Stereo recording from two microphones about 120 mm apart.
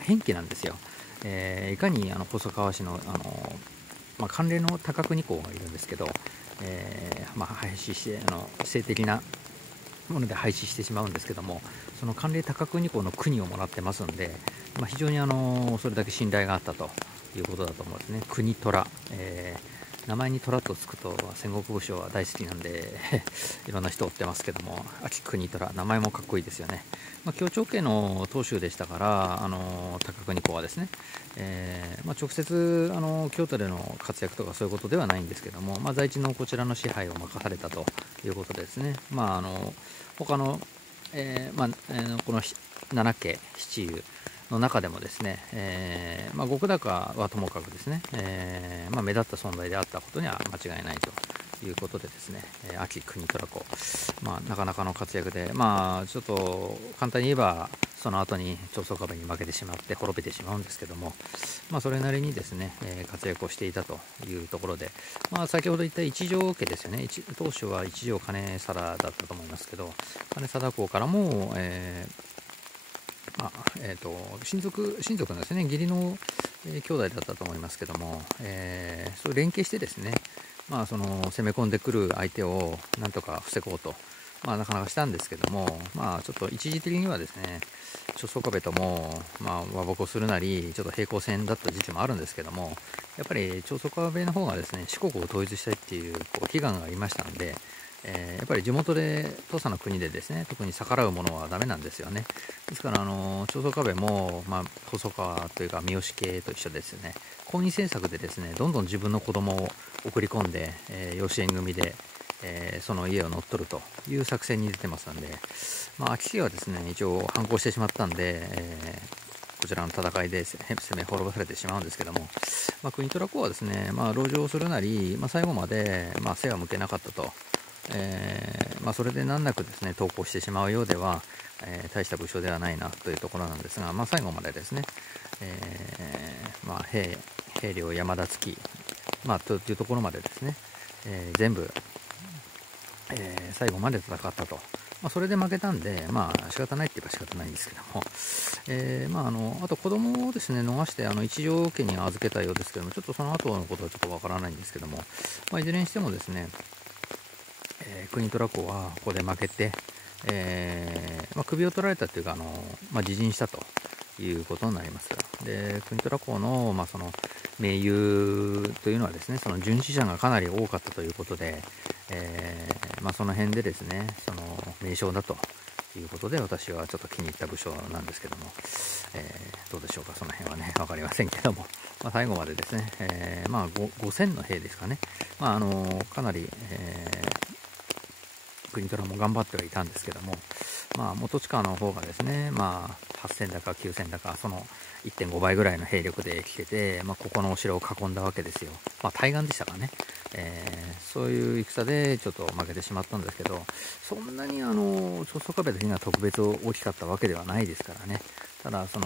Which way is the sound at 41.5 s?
10° right (ahead or behind).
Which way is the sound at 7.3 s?
10° right (ahead or behind).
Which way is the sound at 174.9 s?
15° right (ahead or behind).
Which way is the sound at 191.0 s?
10° right (ahead or behind).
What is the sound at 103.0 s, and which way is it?
Speech, 5° right (ahead or behind).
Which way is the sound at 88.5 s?
Centre (ahead or behind).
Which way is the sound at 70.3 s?
5° right (ahead or behind).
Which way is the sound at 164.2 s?
15° right (ahead or behind).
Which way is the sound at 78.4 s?
Centre (ahead or behind).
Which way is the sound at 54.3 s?
5° right (ahead or behind).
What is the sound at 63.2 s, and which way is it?
Speech, centre (ahead or behind).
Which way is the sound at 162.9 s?
10° right (ahead or behind).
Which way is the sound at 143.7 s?
10° right (ahead or behind).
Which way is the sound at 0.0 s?
10° right (ahead or behind).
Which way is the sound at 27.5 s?
5° right (ahead or behind).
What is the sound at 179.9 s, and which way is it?
Speech, 10° right (ahead or behind).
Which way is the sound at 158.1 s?
10° right (ahead or behind).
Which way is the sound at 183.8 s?
10° right (ahead or behind).